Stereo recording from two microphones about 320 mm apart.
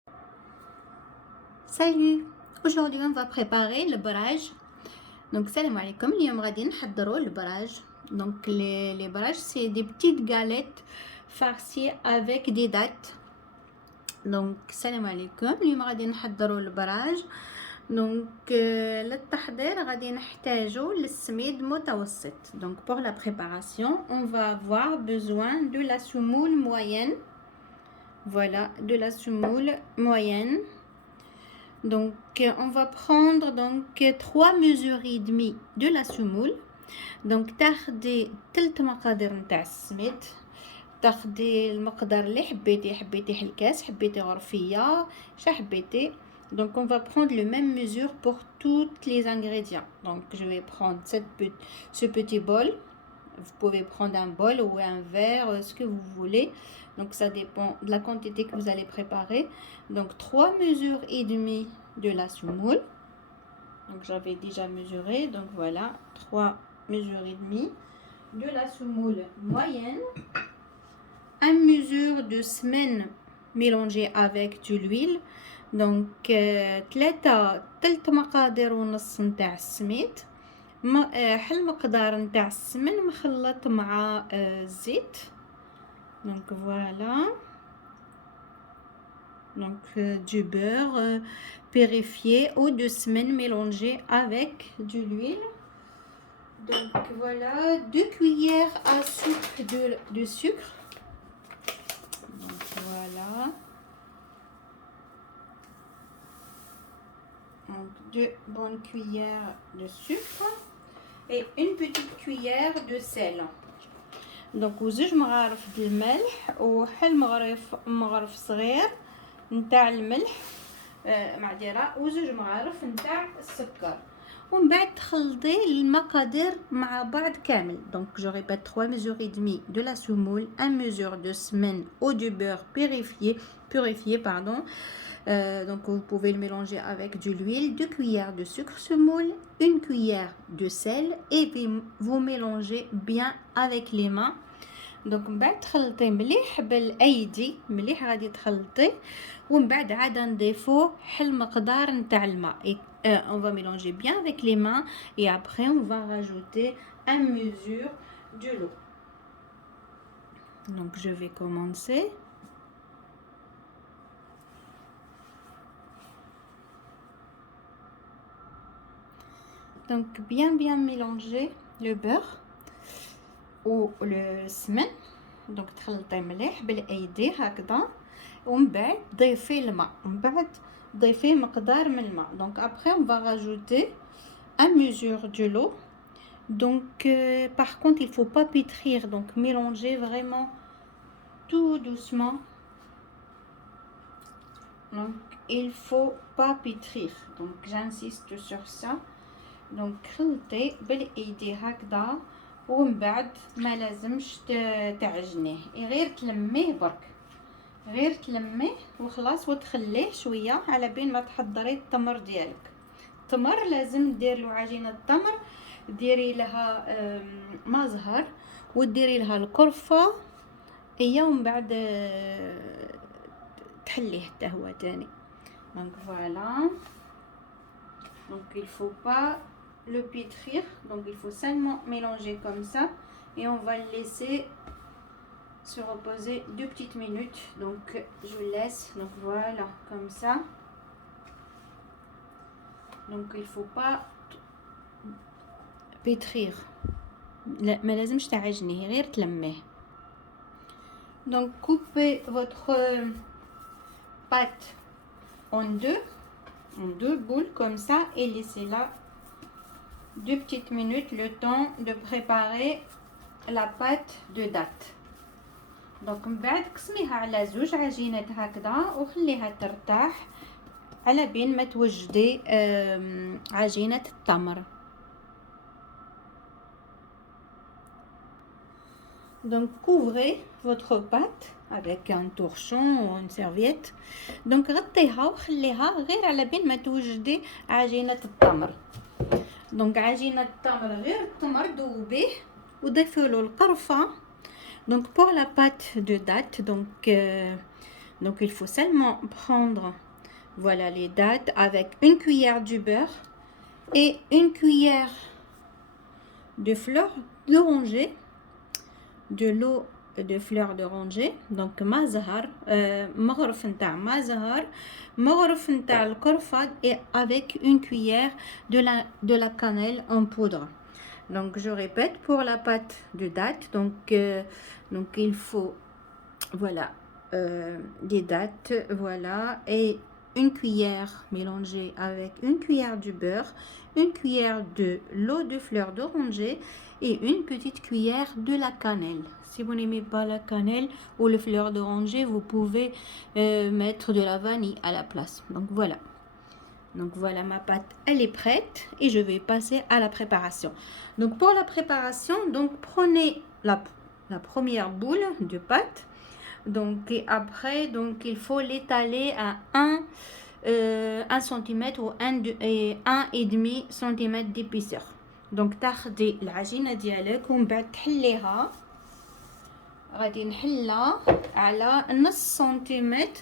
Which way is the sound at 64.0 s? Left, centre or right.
Left.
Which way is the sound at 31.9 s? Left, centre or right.
Left.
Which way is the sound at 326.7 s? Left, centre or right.
Centre.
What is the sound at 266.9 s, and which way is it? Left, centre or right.
A woman's voice, centre.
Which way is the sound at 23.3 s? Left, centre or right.
Centre.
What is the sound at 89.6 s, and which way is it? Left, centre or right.
Speech, left.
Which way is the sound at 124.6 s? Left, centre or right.
Left.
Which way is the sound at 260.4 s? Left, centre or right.
Centre.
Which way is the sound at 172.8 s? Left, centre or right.
Centre.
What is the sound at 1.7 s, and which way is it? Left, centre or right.
A woman's voice, centre.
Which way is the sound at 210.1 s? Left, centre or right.
Centre.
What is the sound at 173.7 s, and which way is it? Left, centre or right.
A woman's voice, centre.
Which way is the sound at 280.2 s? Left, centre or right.
Left.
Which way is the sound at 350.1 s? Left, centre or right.
Left.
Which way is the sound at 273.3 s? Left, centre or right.
Centre.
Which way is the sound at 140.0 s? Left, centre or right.
Centre.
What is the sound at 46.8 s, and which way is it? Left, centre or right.
Speech, left.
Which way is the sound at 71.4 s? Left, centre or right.
Left.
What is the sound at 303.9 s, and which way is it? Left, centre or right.
Speech, left.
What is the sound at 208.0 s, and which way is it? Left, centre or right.
A woman's voice, centre.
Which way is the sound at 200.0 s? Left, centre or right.
Centre.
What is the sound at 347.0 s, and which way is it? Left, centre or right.
A woman's voice, centre.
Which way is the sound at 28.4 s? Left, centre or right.
Left.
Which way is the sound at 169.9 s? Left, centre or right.
Centre.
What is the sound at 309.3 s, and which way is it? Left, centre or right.
Speech, centre.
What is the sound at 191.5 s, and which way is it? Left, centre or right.
A woman's voice, centre.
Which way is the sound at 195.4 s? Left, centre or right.
Centre.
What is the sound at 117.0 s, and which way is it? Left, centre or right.
A woman's voice, left.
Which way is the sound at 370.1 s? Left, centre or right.
Centre.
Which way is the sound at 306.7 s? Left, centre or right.
Centre.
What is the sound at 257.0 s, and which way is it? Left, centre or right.
A woman's voice, centre.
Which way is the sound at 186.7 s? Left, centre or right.
Left.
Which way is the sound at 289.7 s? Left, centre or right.
Left.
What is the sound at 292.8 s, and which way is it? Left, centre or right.
A woman's voice, left.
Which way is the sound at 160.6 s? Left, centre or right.
Left.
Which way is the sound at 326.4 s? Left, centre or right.
Centre.